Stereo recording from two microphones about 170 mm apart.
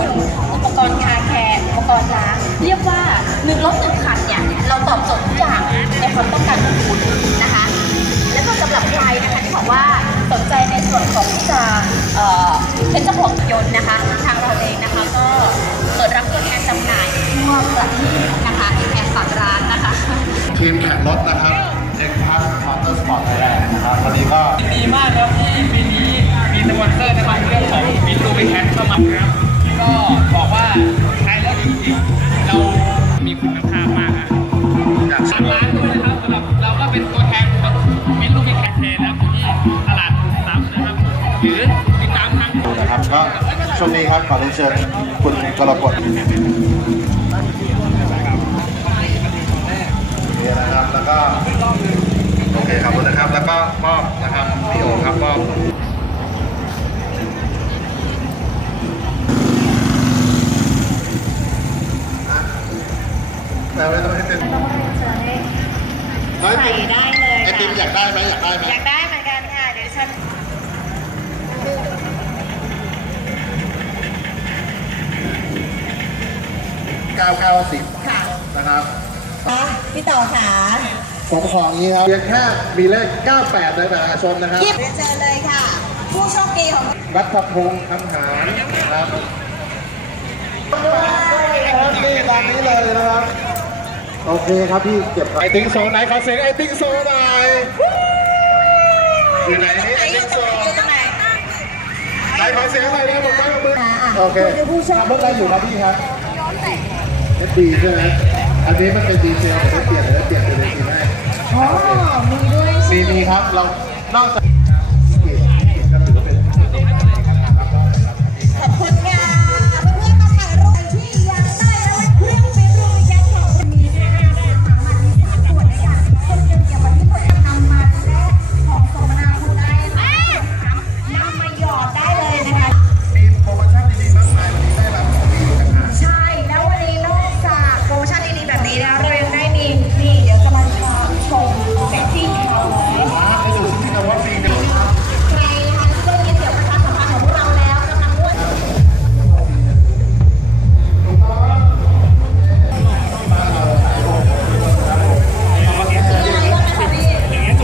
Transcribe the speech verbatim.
อุปกรณ์คาแคร์อุปกรณ์ล้างเรียกว่าหนึ่งรถหนึ่งคันเนี่ยเราตอบโจทย์ทุกอย่างในความต้องการของคุณนะคะและก็สำหรับใครนะคะที่บอกว่าสนใจในส่วนของที่จะเอ่อเป็นเจ้าของยนต์นะคะทางเราเองนะคะก็เปิดรับตัวแทนจำหน่ายทั่วประเทศนะคะแอบฝากร้านนะคะทีมแข่งรถนะครับเอ็กซ์พาร์ทมอเตอร์สปอร์ตไทยแลนด์นะครับวันนี้ก็ดีมากครับที่ปีนี้มีสปอนเซอร์นะครับเรื่องของมิตซูบิชิเข้ามาครับก็บอกว่าใช้แล้วจริงๆเรามีคุณภาพมากอ่ะจากทางร้านด้วยนะครับสำหรับเราก็เป็นตัวแทนของมิตซูบิชิเทนนะครับที่ตลาดซับนะครับหรือติดตามทางนะครับก็ช่วงนี้ครับขอเรียนเชิญคุณกรกฎนี่นะครับแล้วก็โอเคครับคุณนะครับแล้วก็มอบนะครับพี่โอครับมอบแต่ไม่ต้องให้เต็มใส่ได้เลยไอติมอยากได้ไหมอยากได้ไหมอยากได้เหมือนกันค่ะเดี๋ยวฉันเก้าเก้าสิบนะครับพี่ต่อขาผมของนี้ครับเพียงแค่มีเลขเก้าแปดในประชาชนนะครับเรียนเชิญเลยค่ะผู้โชคดีของรัฐพงษ์คำหารนะครับนี่ตามนี้เลยนะครับโอเคครับพี่เก็บไอติ้งโซนไหนขอเสียงไอติ้งโซนหน่อยอยู่ไหนนี่ไอติ้งโซนไหนขอเสียงหน่อยนะผมไม่มือโอเคทำรถอะไรอยู่นะพี่ครับดีใช่ไหมอันนี้มันเป็นดีเซลแต่ไม่เปลี่ยนเลยเปลี่ยนไปเลยทีแรกอ๋อมีด้วยมีมีครับเรานอกจากขอบคุณค่ะเพื่อนๆมาถ่ายรูปที่ยังได้แล้วเครื่องเป็นรูปแก๊สของมีด้วยนะคะสามารถมีสามส่วนในการต้นเกี่ยวกับวันที่คนนำมาแลกของสมนาคุณได้ค่ะนำมาหยอดได้เลยนะคะมีโปรโมชั่นดีๆมากมายวันนี้ได้รับของดีต่างหากใช่แล้ววันนี้นอกจากโปรโมชั่นดีๆแบบนี้นะเรายังได้มีนี่เดี๋ยวจะมาชมเซ็กซี่เขาเลยให้ดูที่เราว่าฟรีกันใครนะคะก็ยินเสียงประชาสัมพันธ์ของพวกเราแล้วกำลังม้วน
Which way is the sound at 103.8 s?
55° right (ahead or behind).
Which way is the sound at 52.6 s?
60° left (ahead or behind).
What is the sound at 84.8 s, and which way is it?
Speech, 55° left (ahead or behind).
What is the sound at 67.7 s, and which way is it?
Speech, 55° left (ahead or behind).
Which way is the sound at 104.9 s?
45° right (ahead or behind).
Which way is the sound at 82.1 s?
65° right (ahead or behind).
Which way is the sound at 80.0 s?
45° right (ahead or behind).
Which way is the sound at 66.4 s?
45° left (ahead or behind).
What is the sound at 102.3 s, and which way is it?
A man's voice, 60° left (ahead or behind).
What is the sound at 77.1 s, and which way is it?
Speech, 70° right (ahead or behind).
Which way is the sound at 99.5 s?
55° left (ahead or behind).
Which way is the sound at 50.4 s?
40° left (ahead or behind).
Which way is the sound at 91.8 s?
40° right (ahead or behind).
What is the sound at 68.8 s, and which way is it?
Vehicle, 50° left (ahead or behind).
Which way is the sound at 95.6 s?
50° left (ahead or behind).